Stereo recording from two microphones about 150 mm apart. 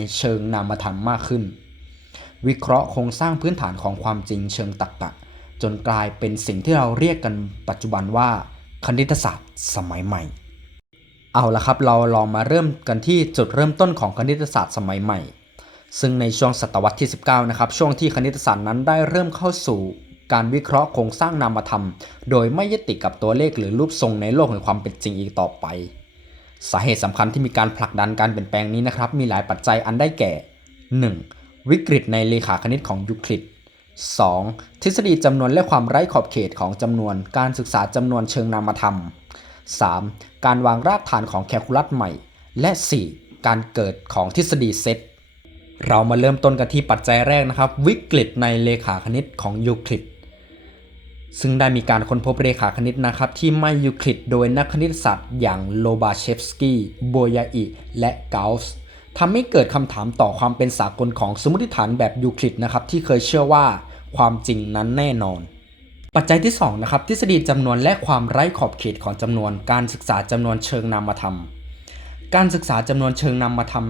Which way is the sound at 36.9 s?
25° right (ahead or behind).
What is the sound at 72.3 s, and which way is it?
Speech, 40° right (ahead or behind).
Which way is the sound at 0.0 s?
30° right (ahead or behind).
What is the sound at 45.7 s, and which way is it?
A man's voice, 45° right (ahead or behind).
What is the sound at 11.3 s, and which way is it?
Speech, 25° right (ahead or behind).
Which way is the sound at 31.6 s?
30° right (ahead or behind).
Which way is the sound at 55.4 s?
40° right (ahead or behind).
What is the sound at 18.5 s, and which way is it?
Speech, 30° right (ahead or behind).